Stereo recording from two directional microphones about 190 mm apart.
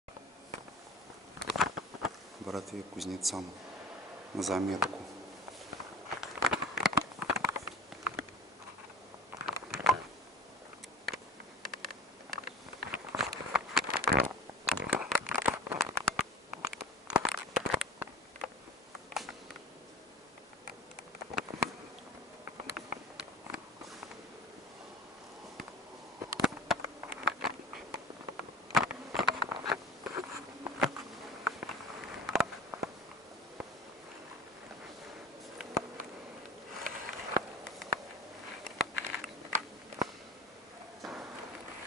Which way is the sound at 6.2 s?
Centre (ahead or behind).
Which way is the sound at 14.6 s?
10° right (ahead or behind).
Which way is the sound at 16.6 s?
5° right (ahead or behind).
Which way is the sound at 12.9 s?
Centre (ahead or behind).